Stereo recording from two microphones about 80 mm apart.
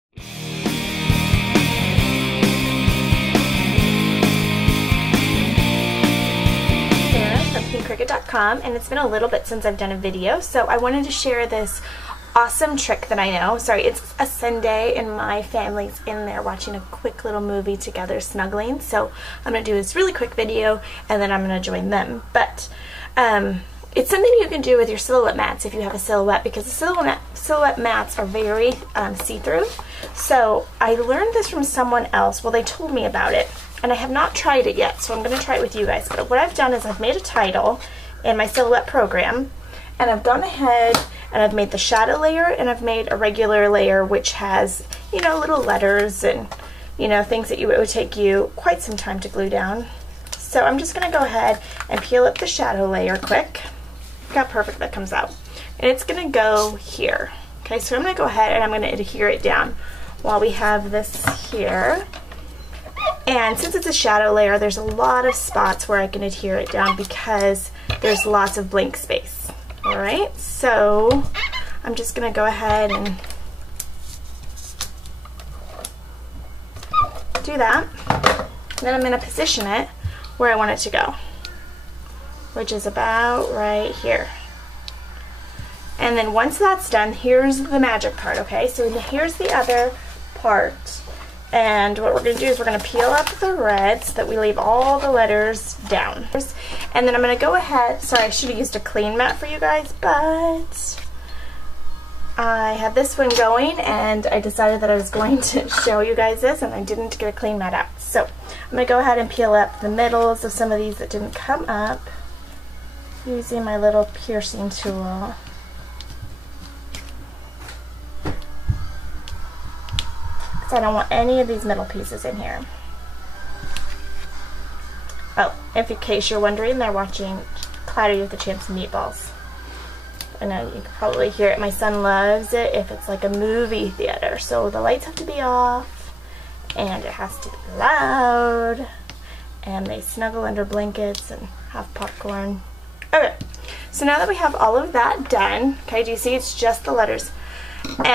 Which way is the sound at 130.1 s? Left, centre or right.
Centre.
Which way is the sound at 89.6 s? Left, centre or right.
Centre.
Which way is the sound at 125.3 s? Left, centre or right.
Centre.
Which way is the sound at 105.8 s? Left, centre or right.
Left.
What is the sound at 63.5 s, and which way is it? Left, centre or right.
Speech, centre.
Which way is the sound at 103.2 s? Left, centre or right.
Centre.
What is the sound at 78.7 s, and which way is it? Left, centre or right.
Speech, centre.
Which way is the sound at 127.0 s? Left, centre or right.
Centre.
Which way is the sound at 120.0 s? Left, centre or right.
Centre.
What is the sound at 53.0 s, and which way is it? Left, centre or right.
Speech, centre.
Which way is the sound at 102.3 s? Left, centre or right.
Centre.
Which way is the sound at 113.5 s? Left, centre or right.
Centre.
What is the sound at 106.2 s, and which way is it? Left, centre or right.
A woman's voice, centre.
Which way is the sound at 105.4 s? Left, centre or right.
Left.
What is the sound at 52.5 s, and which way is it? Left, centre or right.
Speech, centre.